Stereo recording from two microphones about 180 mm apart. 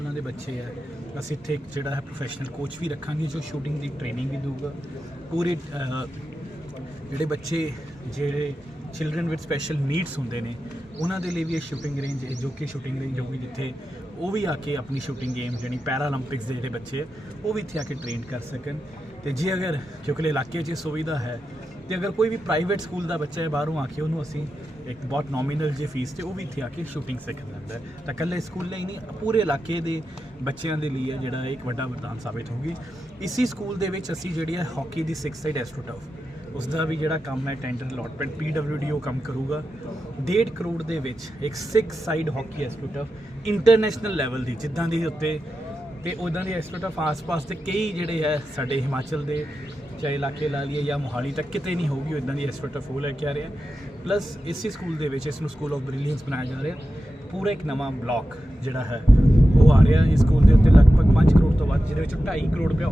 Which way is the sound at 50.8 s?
Centre (ahead or behind).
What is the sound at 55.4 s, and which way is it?
Speech, 5° right (ahead or behind).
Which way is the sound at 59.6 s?
Centre (ahead or behind).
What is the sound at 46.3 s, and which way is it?
A man's voice, 15° right (ahead or behind).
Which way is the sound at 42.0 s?
15° right (ahead or behind).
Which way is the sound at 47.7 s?
5° right (ahead or behind).